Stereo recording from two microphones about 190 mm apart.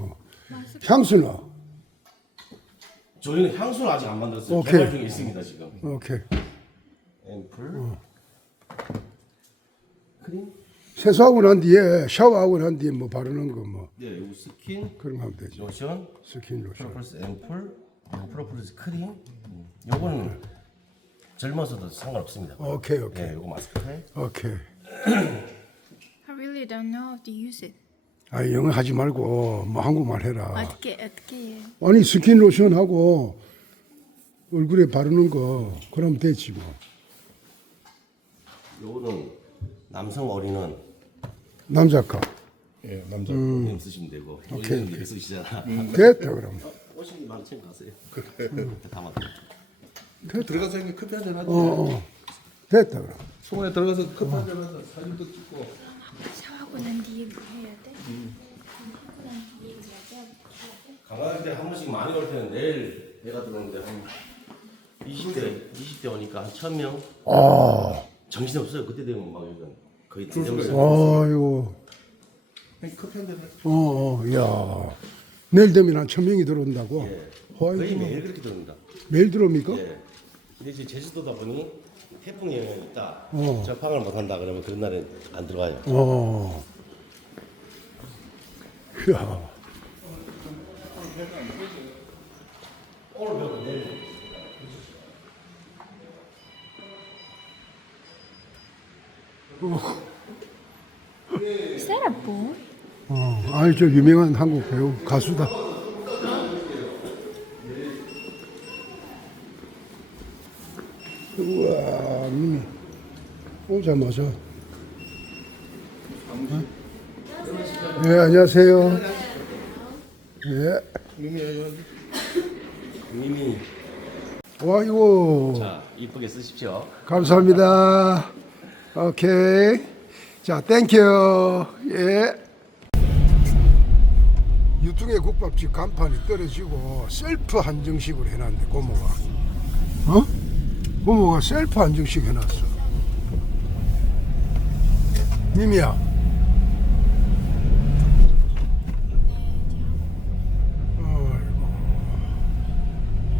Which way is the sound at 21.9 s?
10° left (ahead or behind).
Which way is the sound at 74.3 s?
25° right (ahead or behind).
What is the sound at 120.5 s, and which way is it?
Speech, 20° right (ahead or behind).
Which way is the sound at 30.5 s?
75° left (ahead or behind).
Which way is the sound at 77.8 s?
70° right (ahead or behind).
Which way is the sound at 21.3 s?
10° left (ahead or behind).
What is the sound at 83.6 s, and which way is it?
A man's voice, 55° right (ahead or behind).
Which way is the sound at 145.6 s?
Centre (ahead or behind).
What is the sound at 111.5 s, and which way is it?
Speech, 40° right (ahead or behind).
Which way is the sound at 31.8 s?
50° right (ahead or behind).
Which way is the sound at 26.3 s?
75° left (ahead or behind).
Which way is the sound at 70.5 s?
10° right (ahead or behind).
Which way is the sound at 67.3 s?
15° right (ahead or behind).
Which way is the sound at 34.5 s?
50° right (ahead or behind).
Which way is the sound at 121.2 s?
45° right (ahead or behind).